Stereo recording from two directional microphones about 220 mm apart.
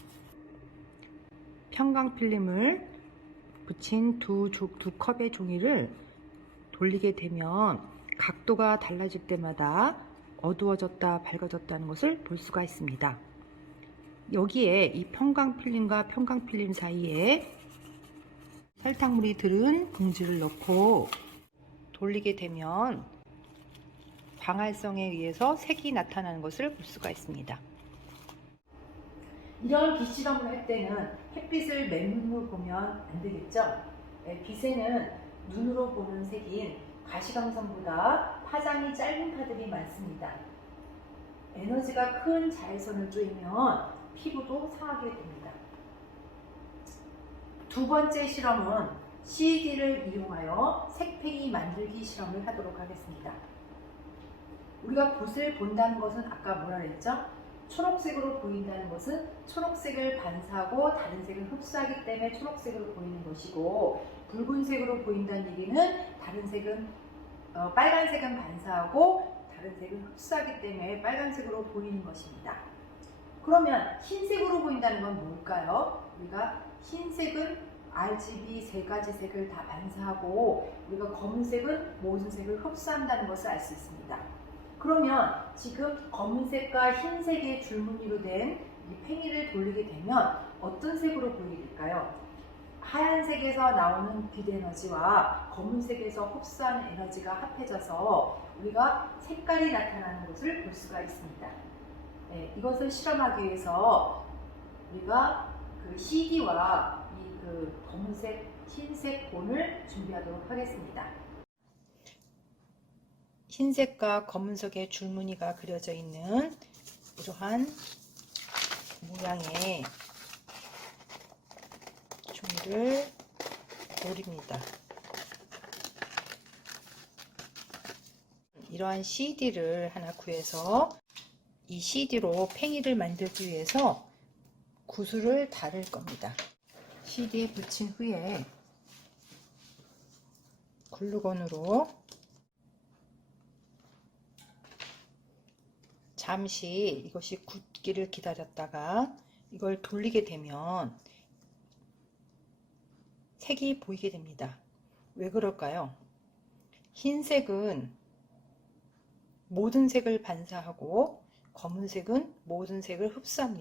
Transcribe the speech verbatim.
편강 필름을 붙인 두, 두 컵의 종이를 돌리게 되면 각도가 달라질 때마다 어두워졌다 밝아졌다는 것을 볼 수가 있습니다. 여기에 이 편강 필름과 편강 필름 사이에 설탕물이 들은 봉지를 넣고 돌리게 되면 광활성에 의해서 색이 나타나는 것을 볼 수가 있습니다. 이런 빛 실험을 할 때는 햇빛을 맨눈으로 보면 안 되겠죠? 빛에는 눈으로 보는 색인 가시광선보다 파장이 짧은 파들이 많습니다. 에너지가 큰 자외선을 쬐면 피부도 상하게 됩니다. 두 번째 실험은 씨디를 이용하여 색팽이 만들기 실험을 하도록 하겠습니다. 우리가 붓을 본다는 것은 아까 뭐라 그랬죠? 초록색으로 보인다는 것은 초록색을 반사하고 다른 색을 흡수하기 때문에 초록색으로 보이는 것이고, 붉은색으로 보인다는 얘기는 다른 색은 어, 빨간색은 반사하고 다른 색은 흡수하기 때문에 빨간색으로 보이는 것입니다. 그러면 흰색으로 보인다는 건 뭘까요? 우리가 흰색은 알지비 세 가지 색을 다 반사하고 우리가 검은색은 모든 색을 흡수한다는 것을 알 수 있습니다. 그러면 지금 검은색과 흰색의 줄무늬로 된 이 팽이를 돌리게 되면 어떤 색으로 보이게 될까요? 하얀색에서 나오는 빛 에너지와 검은색에서 흡수하는 에너지가 합해져서 우리가 색깔이 나타나는 것을 볼 수가 있습니다. 네, 이것을 실험하기 위해서 우리가 그 씨디와 이 그 검은색, 흰색 본을 준비하도록 하겠습니다. 흰색과 검은색의 줄무늬가 그려져 있는 이러한 모양의 종이를 돌립니다. 이러한 씨디를 하나 구해서 이 씨디로 팽이를 만들기 위해서 구슬을 달을 겁니다. 씨디에 붙인 후에 글루건으로 잠시 이것이 굳기를 기다렸다가 이걸 돌리게 되면 색이 보이게 됩니다. 왜 그럴까요? 흰색은 모든 색을 반사하고 검은색은 모든 색을 흡수합니다.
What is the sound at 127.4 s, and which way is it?
Scissors, centre (ahead or behind).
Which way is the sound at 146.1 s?
Centre (ahead or behind).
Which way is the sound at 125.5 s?
5° left (ahead or behind).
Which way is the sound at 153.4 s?
5° left (ahead or behind).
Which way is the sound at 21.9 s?
Centre (ahead or behind).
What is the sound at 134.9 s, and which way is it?
Speech, 15° right (ahead or behind).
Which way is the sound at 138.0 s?
15° left (ahead or behind).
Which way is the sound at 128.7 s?
5° left (ahead or behind).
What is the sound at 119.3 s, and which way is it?
Speech, centre (ahead or behind).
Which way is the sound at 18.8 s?
30° right (ahead or behind).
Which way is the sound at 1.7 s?
25° right (ahead or behind).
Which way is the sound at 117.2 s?
Centre (ahead or behind).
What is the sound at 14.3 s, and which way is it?
A man's voice, 25° right (ahead or behind).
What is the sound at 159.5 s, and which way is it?
Speech, 5° left (ahead or behind).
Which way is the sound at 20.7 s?
45° right (ahead or behind).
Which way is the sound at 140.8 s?
5° left (ahead or behind).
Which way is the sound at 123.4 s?
15° left (ahead or behind).